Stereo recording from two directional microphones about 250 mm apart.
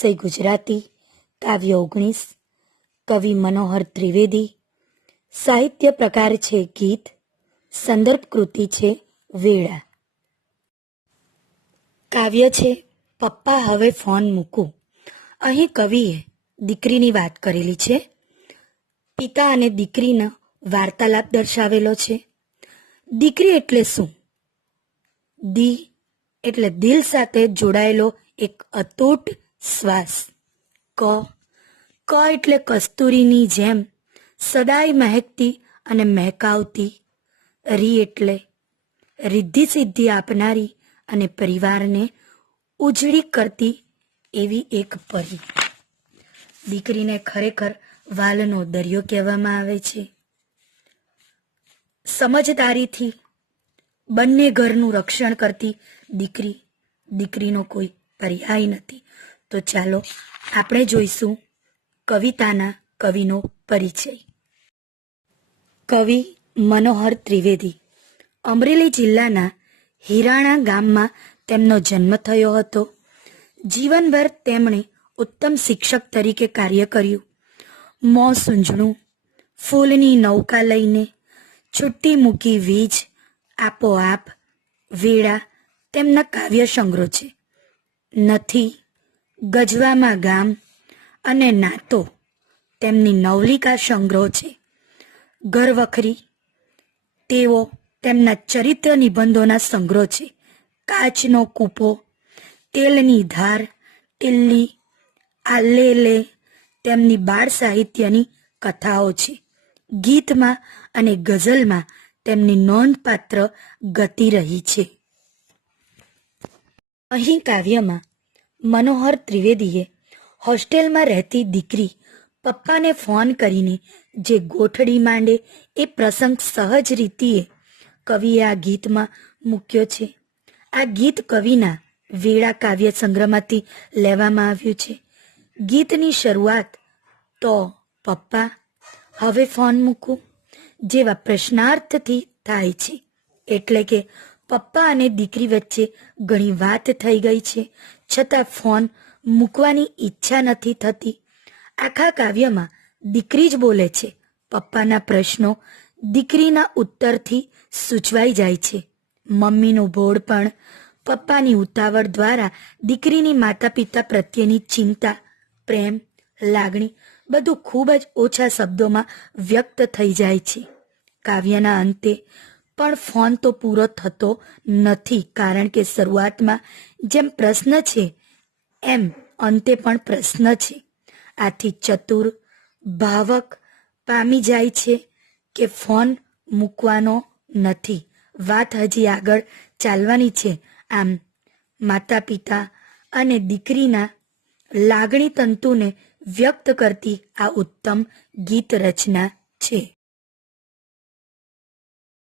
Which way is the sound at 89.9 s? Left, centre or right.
Right.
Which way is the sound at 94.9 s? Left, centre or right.
Right.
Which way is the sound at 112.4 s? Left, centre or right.
Right.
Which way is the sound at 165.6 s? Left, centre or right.
Right.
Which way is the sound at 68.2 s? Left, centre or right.
Right.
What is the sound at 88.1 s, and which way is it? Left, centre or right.
A woman's voice, right.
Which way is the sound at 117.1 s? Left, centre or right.
Right.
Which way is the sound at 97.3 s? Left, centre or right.
Right.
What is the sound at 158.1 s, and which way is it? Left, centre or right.
Speech, right.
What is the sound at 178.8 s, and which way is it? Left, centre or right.
Speech, right.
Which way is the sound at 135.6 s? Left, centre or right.
Right.